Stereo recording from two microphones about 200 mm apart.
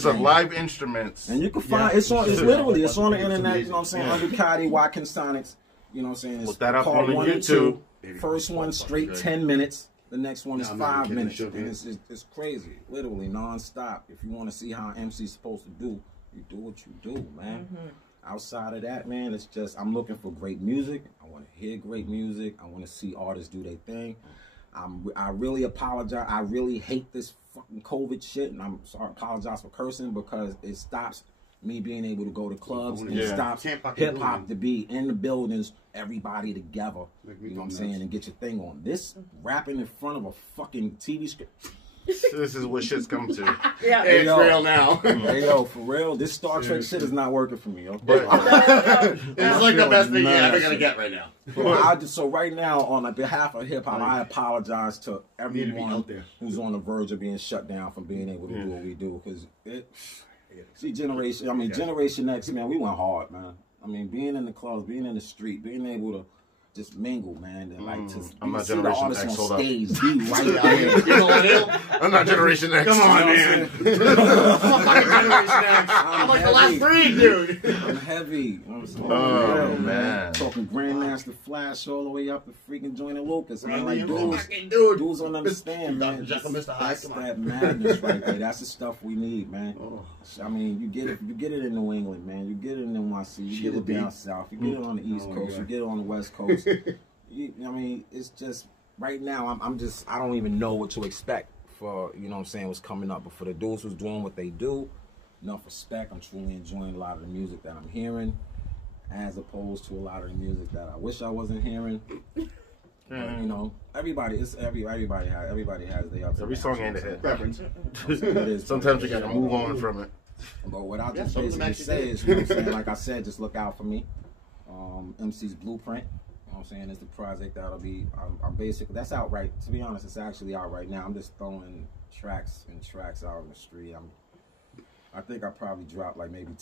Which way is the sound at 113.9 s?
20° right (ahead or behind).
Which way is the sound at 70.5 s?
55° right (ahead or behind).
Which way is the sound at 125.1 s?
20° right (ahead or behind).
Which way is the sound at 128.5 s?
20° right (ahead or behind).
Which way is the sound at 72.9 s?
50° right (ahead or behind).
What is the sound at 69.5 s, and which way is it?
Speech, 20° right (ahead or behind).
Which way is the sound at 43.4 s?
50° right (ahead or behind).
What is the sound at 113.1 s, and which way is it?
Speech, 5° left (ahead or behind).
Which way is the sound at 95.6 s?
20° right (ahead or behind).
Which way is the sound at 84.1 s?
55° right (ahead or behind).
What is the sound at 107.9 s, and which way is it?
Speech, 25° right (ahead or behind).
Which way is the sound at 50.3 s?
45° right (ahead or behind).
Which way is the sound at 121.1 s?
50° right (ahead or behind).